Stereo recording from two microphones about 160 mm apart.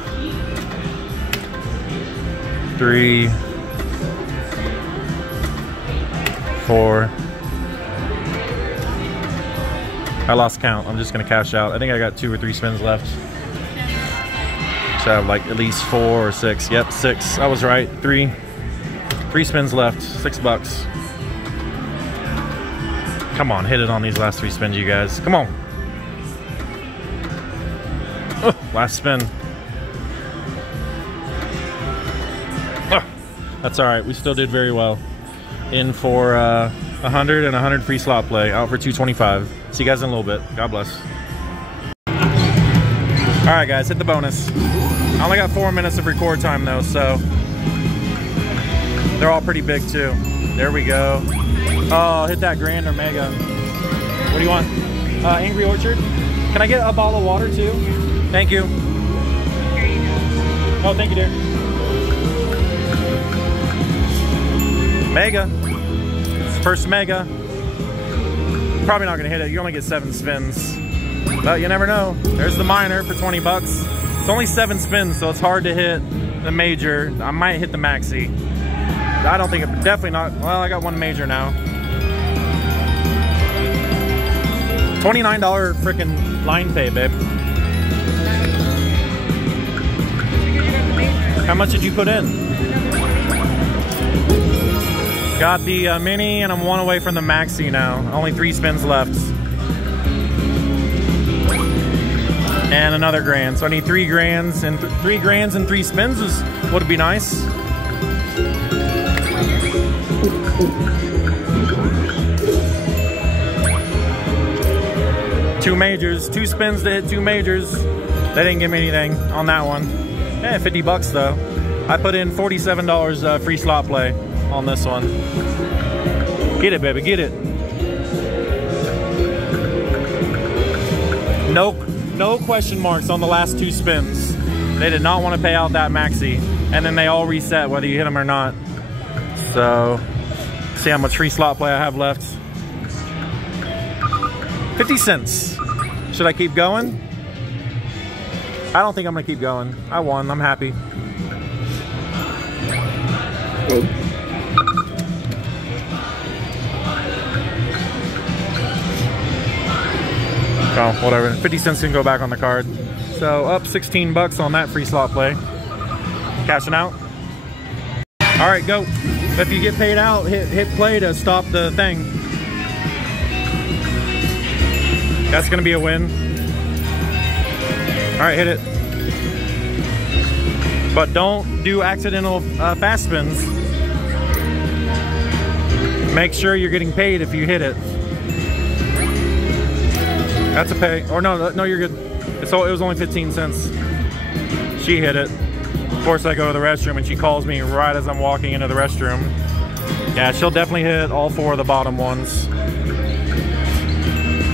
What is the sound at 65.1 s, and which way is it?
Speech, 15° right (ahead or behind).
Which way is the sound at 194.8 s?
10° right (ahead or behind).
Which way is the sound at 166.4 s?
10° right (ahead or behind).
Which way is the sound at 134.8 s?
10° right (ahead or behind).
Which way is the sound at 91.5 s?
40° right (ahead or behind).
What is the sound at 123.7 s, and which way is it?
Speech, 15° right (ahead or behind).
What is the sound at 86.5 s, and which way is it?
Speech, 35° right (ahead or behind).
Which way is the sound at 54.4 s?
40° right (ahead or behind).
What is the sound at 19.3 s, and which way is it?
Speech, 10° left (ahead or behind).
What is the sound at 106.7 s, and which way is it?
Speech, 15° right (ahead or behind).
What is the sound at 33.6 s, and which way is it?
Speech, 25° left (ahead or behind).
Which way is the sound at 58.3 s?
30° right (ahead or behind).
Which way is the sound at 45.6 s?
5° right (ahead or behind).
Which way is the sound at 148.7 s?
20° right (ahead or behind).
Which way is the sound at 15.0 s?
15° left (ahead or behind).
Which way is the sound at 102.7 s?
15° right (ahead or behind).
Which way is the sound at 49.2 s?
15° right (ahead or behind).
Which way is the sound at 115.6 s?
20° right (ahead or behind).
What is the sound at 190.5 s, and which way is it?
Speech, 5° right (ahead or behind).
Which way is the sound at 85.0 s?
15° right (ahead or behind).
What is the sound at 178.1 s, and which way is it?
Speech, 5° right (ahead or behind).